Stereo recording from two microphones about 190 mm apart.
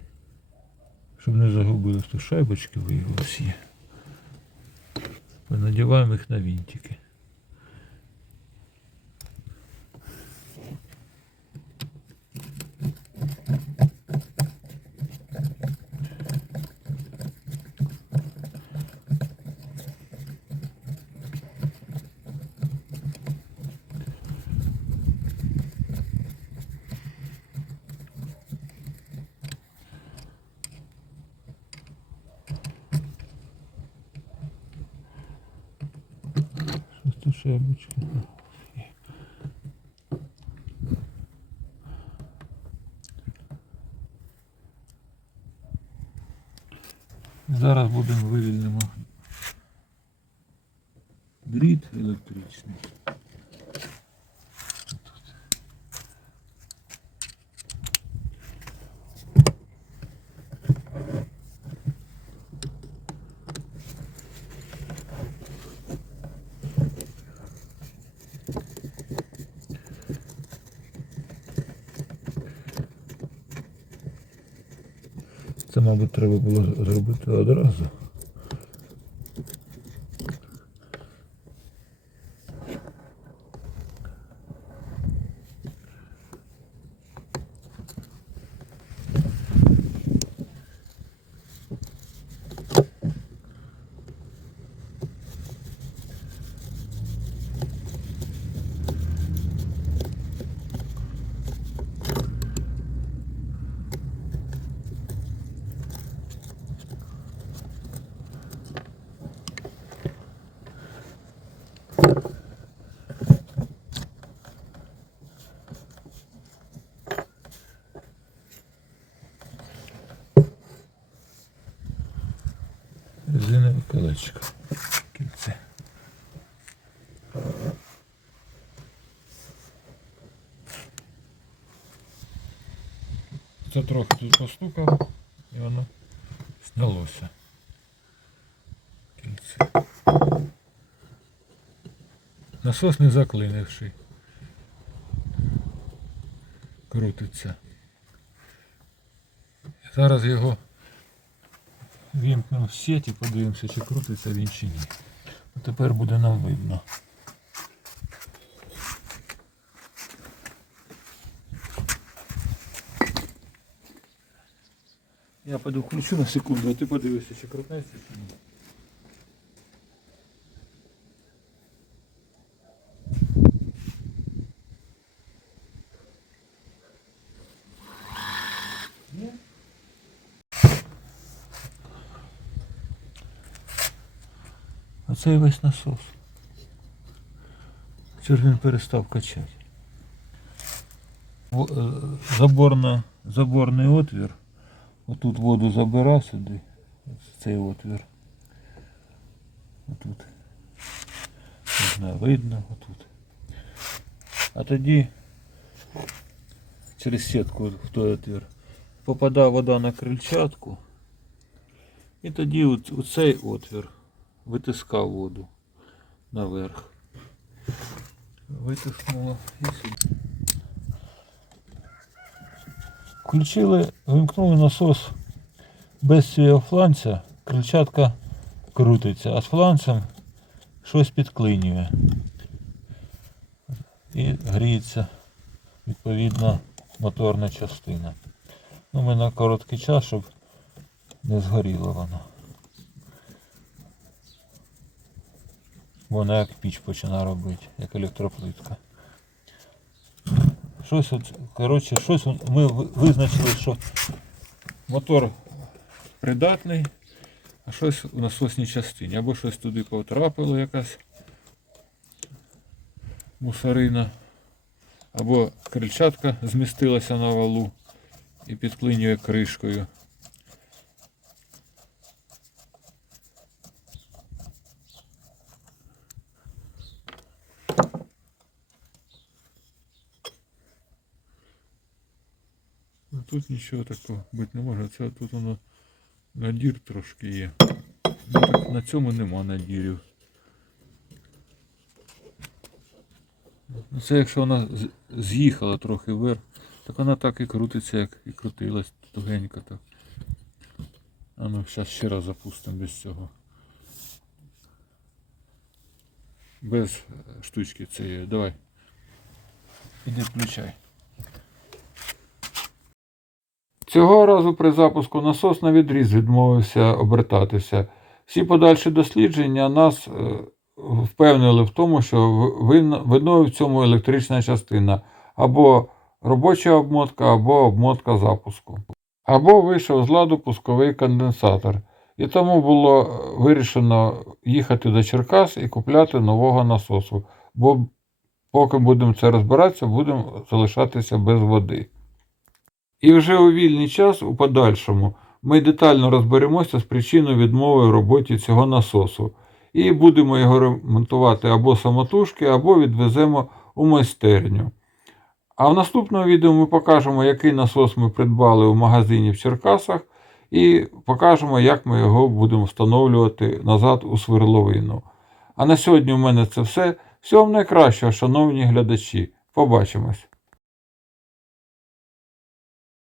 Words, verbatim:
Щоб не загубили, то шайбочки виявилися є. Надіваємо їх на винтики. Шайбочка. Зараз будемо вивільнимо дріт електричний. Це, мабуть, треба було зробити одразу. Резинове колечко в кільце. Це трохи тут постукав і воно знялося. Кільце. Насос не заклинивший. Крутиться. Зараз його вімкнемо в сеті, подивимося, чи крутиться він чи ні. Тепер буде нам видно. Я пойду включу на секунду, а ти подивишся, чи крутиться чи ні. Оце і весь насос. Чого ж він перестав качати? Заборна, заборний отвір. Отут воду забирав сюди. Ось цей отвір. Отут. Можна видно отут. А тоді через сітку в той отвір попадає вода на крильчатку. І тоді у цей отвір витискав воду наверх. Витиснуло і сюди. Включили, вимкнули насос без цього фланця, крильчатка крутиться, а з фланцем щось підклинює. І гріється відповідно моторна частина. Ну, ми на короткий час, щоб не згоріло воно. Вона як піч починає робити, як електроплитка. Щось от, коротше, щось ми визначили, що мотор придатний, а щось у насосній частині. Або щось туди потрапило, якась мусорина, або крильчатка змістилася на валу і підклинює кришкою. Тут нічого такого бути не може, це тут воно надір трошки є. Ну, так, на цьому нема надірів. Це якщо вона з'їхала трохи вверх, так вона так і крутиться, як і крутилась тугенько так. А ну зараз ще раз запустимо без цього. Без штучки цієї. Давай. Іди включай. Цього разу при запуску насос на відріз відмовився обертатися. Всі подальші дослідження нас впевнили в тому, що винною в цьому електрична частина. Або робоча обмотка, або обмотка запуску. Або вийшов з ладу пусковий конденсатор. І тому було вирішено їхати до Черкас і купляти нового насосу. Бо поки будемо це розбиратися, будемо залишатися без води. І вже у вільний час, у подальшому, ми детально розберемося з причиною відмови в роботі цього насосу. І будемо його ремонтувати або самотужки, або відвеземо у майстерню. А в наступному відео ми покажемо, який насос ми придбали у магазині в Черкасах, і покажемо, як ми його будемо встановлювати назад у свердловину. А на сьогодні у мене це все. Всього вам найкращого, шановні глядачі. Побачимось!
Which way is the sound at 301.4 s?
45° left (ahead or behind).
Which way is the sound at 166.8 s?
35° left (ahead or behind).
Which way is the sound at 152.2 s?
35° left (ahead or behind).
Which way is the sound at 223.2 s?
20° left (ahead or behind).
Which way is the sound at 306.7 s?
50° left (ahead or behind).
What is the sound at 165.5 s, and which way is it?
Speech, 5° left (ahead or behind).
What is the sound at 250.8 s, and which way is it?
Speech, 35° left (ahead or behind).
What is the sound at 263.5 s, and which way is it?
Speech, 65° left (ahead or behind).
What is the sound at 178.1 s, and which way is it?
Sewing machine, 10° left (ahead or behind).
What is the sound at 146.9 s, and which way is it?
Speech, 60° left (ahead or behind).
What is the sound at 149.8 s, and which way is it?
Speech, 60° left (ahead or behind).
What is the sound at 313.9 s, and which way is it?
Speech, centre (ahead or behind).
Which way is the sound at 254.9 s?
40° left (ahead or behind).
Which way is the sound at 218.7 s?
40° left (ahead or behind).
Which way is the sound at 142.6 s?
60° left (ahead or behind).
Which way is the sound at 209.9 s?
55° left (ahead or behind).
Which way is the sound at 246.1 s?
25° left (ahead or behind).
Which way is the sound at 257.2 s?
60° left (ahead or behind).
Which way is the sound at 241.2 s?
20° left (ahead or behind).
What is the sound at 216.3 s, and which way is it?
Speech, 30° left (ahead or behind).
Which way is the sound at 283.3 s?
50° left (ahead or behind).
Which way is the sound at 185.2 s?
25° left (ahead or behind).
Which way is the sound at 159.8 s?
Centre (ahead or behind).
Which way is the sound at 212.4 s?
35° left (ahead or behind).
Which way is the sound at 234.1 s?
30° left (ahead or behind).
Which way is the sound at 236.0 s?
35° left (ahead or behind).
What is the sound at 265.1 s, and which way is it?
Speech, 60° left (ahead or behind).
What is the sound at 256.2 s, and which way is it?
Speech, 50° left (ahead or behind).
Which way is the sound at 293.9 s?
55° left (ahead or behind).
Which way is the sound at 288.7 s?
50° left (ahead or behind).